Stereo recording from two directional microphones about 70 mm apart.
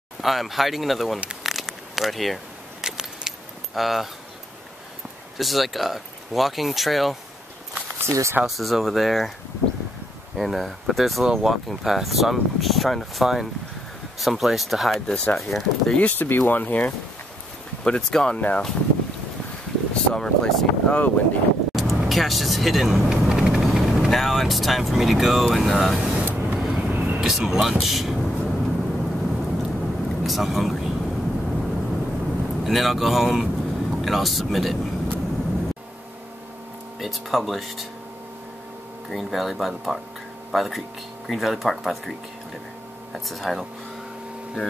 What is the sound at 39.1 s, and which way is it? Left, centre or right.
Speech, centre.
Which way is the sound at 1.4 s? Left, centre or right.
Centre.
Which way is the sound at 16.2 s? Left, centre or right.
Left.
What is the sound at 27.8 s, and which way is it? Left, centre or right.
Vehicle, centre.